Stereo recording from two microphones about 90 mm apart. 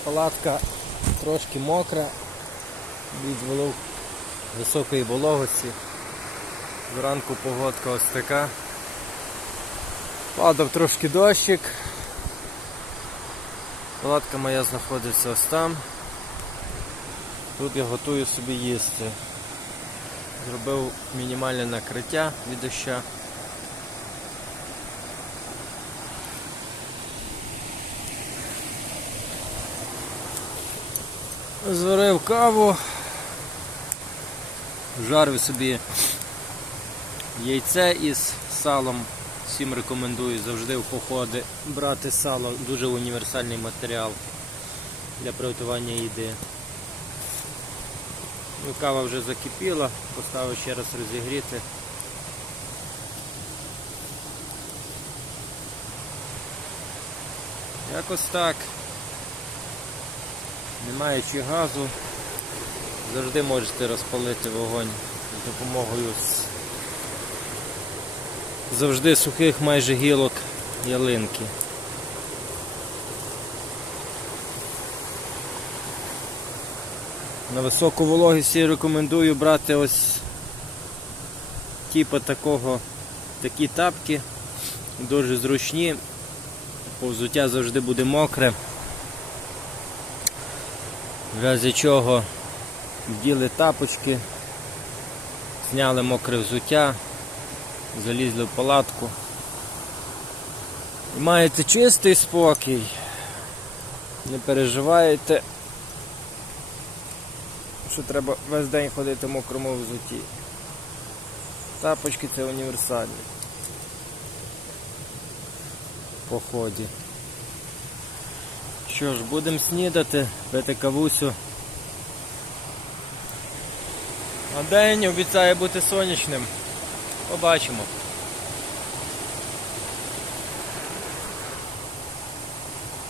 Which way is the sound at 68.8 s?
Centre (ahead or behind).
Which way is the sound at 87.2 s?
Centre (ahead or behind).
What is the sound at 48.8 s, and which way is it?
Speech, 15° right (ahead or behind).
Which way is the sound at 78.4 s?
Centre (ahead or behind).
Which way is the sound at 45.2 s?
20° right (ahead or behind).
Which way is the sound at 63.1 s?
5° right (ahead or behind).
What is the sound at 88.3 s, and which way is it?
Insect, 25° left (ahead or behind).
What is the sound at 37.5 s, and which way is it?
Speech, centre (ahead or behind).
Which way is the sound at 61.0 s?
35° right (ahead or behind).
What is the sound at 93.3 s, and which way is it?
Speech, 25° left (ahead or behind).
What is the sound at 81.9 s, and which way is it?
Speech, 10° left (ahead or behind).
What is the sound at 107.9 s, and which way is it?
Speech, 20° left (ahead or behind).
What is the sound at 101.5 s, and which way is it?
Speech, 30° right (ahead or behind).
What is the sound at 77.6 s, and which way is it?
Speech, 25° right (ahead or behind).